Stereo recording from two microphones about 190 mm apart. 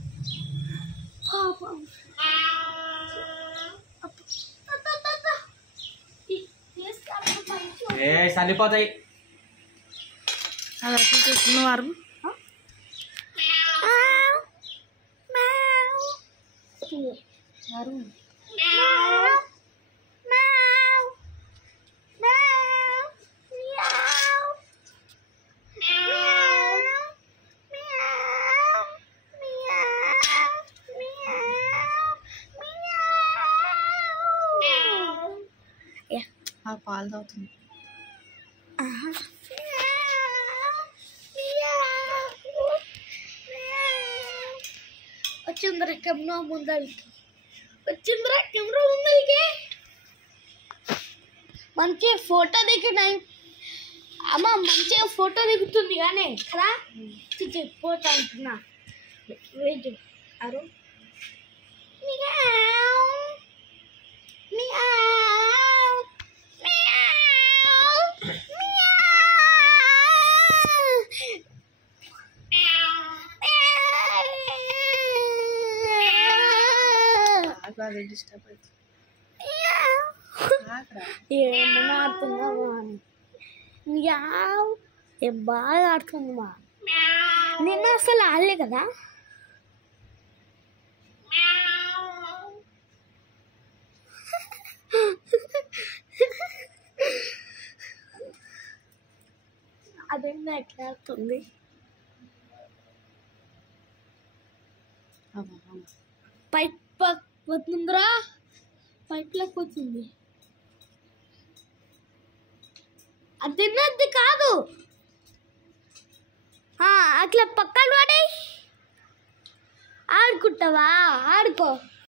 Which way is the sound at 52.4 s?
30° right (ahead or behind).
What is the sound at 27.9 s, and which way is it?
Baby cry, 35° right (ahead or behind).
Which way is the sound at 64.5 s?
15° right (ahead or behind).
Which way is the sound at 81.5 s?
45° right (ahead or behind).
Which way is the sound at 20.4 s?
55° right (ahead or behind).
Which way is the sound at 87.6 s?
40° right (ahead or behind).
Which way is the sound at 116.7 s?
40° right (ahead or behind).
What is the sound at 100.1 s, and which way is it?
A child's voice, 30° right (ahead or behind).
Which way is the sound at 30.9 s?
40° right (ahead or behind).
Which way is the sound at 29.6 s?
45° right (ahead or behind).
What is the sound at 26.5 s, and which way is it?
Cat, 35° right (ahead or behind).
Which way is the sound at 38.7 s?
50° right (ahead or behind).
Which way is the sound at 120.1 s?
65° right (ahead or behind).